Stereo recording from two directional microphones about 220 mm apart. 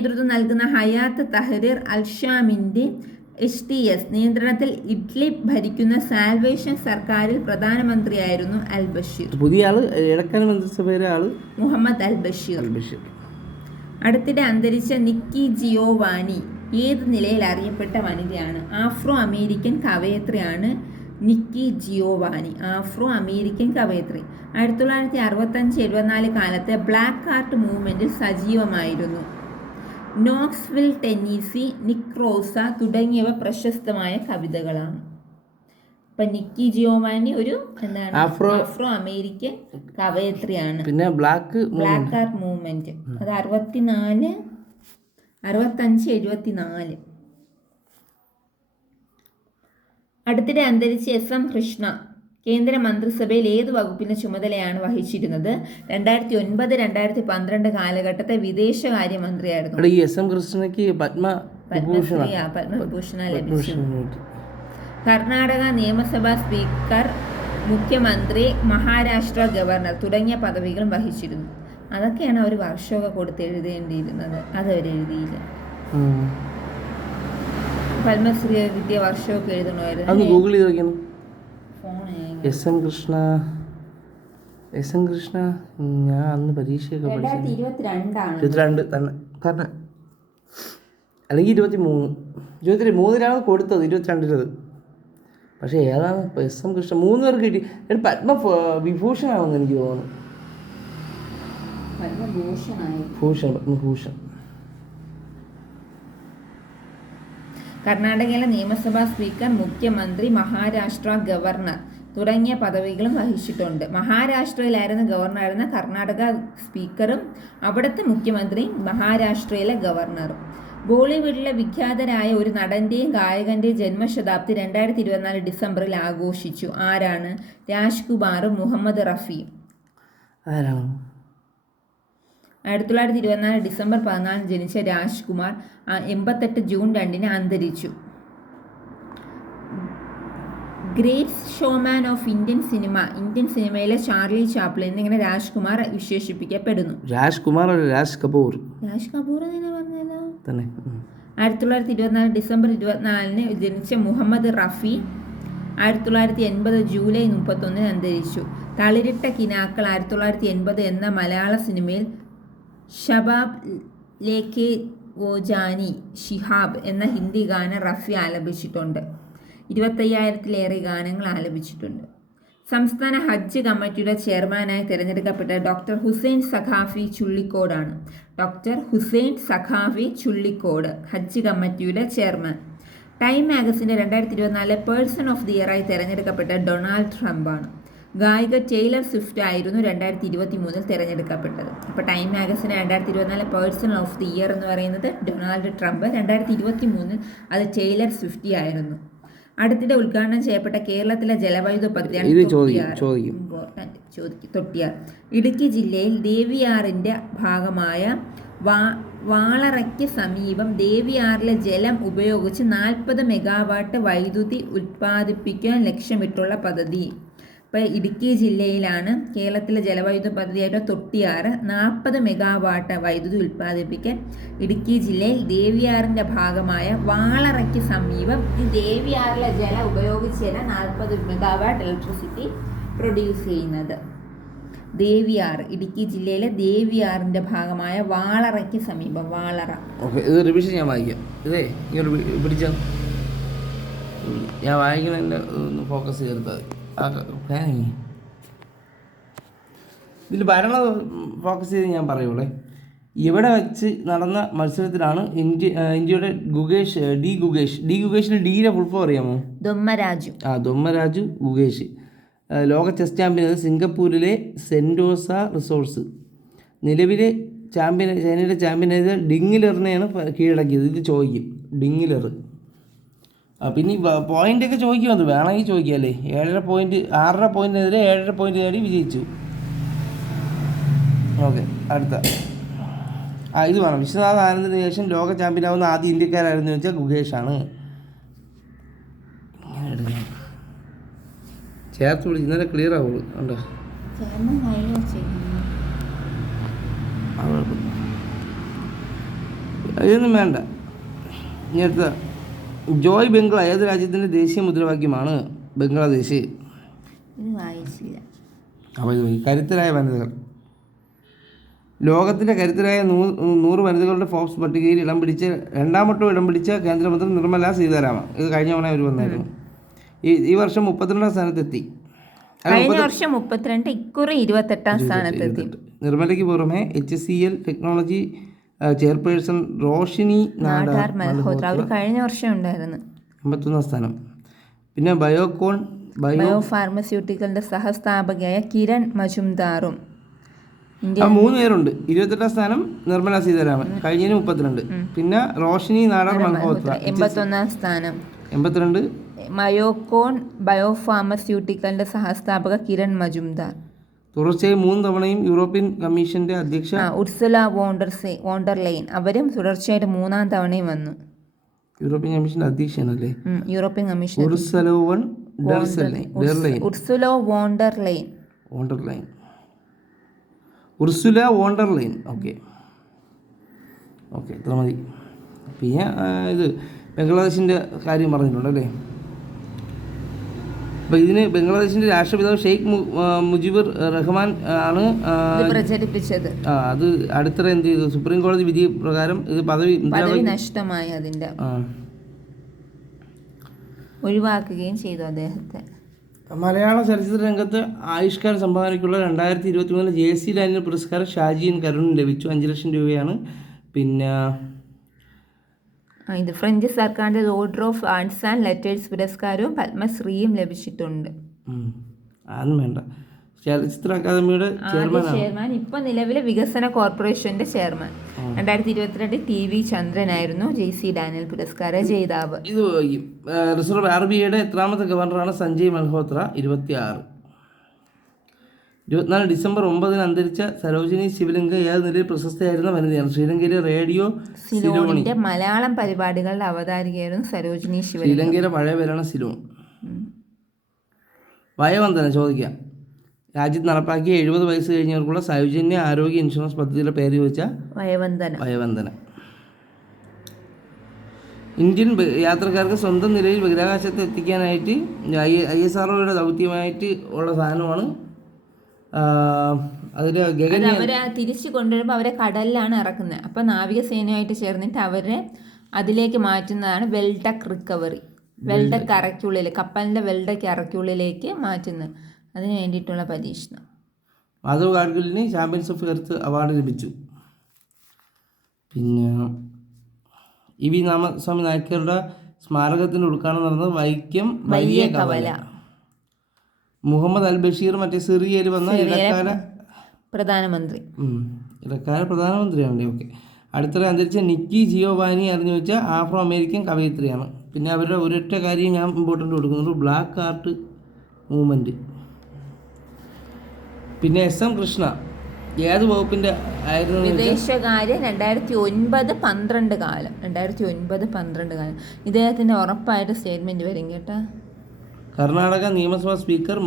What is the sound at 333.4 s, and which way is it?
Speech, centre (ahead or behind).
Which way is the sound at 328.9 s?
5° right (ahead or behind).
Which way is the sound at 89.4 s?
20° right (ahead or behind).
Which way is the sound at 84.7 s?
Centre (ahead or behind).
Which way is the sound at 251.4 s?
5° right (ahead or behind).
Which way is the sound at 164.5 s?
45° left (ahead or behind).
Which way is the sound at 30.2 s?
40° left (ahead or behind).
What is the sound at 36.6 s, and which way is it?
Speech, 30° left (ahead or behind).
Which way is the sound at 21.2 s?
35° left (ahead or behind).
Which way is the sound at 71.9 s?
50° left (ahead or behind).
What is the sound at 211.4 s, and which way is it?
A woman's voice, 45° left (ahead or behind).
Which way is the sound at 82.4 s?
5° right (ahead or behind).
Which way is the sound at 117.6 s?
40° left (ahead or behind).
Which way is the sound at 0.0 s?
45° left (ahead or behind).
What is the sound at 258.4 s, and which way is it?
Speech, 10° right (ahead or behind).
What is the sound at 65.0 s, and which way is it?
A woman's voice, 40° left (ahead or behind).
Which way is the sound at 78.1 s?
40° left (ahead or behind).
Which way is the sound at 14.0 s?
40° left (ahead or behind).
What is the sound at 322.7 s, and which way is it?
A woman's voice, 15° right (ahead or behind).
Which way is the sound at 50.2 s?
30° left (ahead or behind).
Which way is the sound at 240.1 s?
5° left (ahead or behind).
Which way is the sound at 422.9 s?
5° right (ahead or behind).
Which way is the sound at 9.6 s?
10° left (ahead or behind).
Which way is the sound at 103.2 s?
15° right (ahead or behind).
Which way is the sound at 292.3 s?
50° left (ahead or behind).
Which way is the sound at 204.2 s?
45° left (ahead or behind).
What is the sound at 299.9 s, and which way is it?
Speech, 10° right (ahead or behind).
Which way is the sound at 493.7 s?
25° right (ahead or behind).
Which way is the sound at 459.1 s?
15° right (ahead or behind).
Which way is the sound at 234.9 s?
40° left (ahead or behind).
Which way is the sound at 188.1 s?
45° left (ahead or behind).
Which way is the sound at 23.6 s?
35° left (ahead or behind).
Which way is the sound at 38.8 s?
30° left (ahead or behind).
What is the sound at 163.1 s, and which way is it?
A woman's voice, 45° left (ahead or behind).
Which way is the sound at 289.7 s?
10° right (ahead or behind).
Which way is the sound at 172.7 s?
45° left (ahead or behind).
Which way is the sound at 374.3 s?
5° left (ahead or behind).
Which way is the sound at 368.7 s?
Centre (ahead or behind).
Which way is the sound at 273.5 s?
20° right (ahead or behind).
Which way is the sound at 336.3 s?
15° right (ahead or behind).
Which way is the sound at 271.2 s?
10° right (ahead or behind).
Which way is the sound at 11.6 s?
40° left (ahead or behind).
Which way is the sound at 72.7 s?
40° left (ahead or behind).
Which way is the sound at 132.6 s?
40° left (ahead or behind).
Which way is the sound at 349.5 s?
15° right (ahead or behind).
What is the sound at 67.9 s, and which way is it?
A woman's voice, 40° left (ahead or behind).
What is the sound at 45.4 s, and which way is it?
Speech, 35° left (ahead or behind).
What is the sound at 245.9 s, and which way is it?
A man's voice, 20° right (ahead or behind).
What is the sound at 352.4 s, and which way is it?
A woman's voice, 15° right (ahead or behind).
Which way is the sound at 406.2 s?
10° right (ahead or behind).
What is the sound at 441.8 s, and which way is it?
Speech, 10° right (ahead or behind).